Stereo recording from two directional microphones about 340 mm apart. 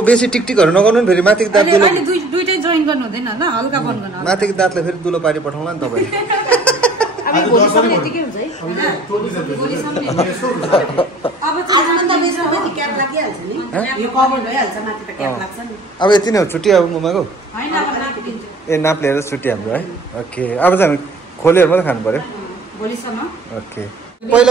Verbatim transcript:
बेसी टिकटिकहरु नगर्नु फेरि माथिको दाँत दुलो अनि दुई दुईटै जोइन गर्नु हुँदैन ल हल्का बन गर्नु माथिको दाँतले फेरि दुलो पारी पठाउला नि तपाई अब भोलिसम्म यतिकै हुन्छ है अब आजभन्दा बेसी माथि क्याप लागिहाल्छ नि यो कभर भइहाल्छ माथि त क्याप लाग्छ नि अब यति नै हो छुट्टी अब ममाको हैन अब नाप दिन्छ ए नाप लिएर छुट्टी हाम्रो है ओके अब चाहिँ खोलेर मात्र खानु पर्यो भोलिसम्म ओके पहिला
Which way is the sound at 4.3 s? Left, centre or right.
Centre.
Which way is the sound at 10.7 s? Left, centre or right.
Centre.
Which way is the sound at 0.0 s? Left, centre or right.
Centre.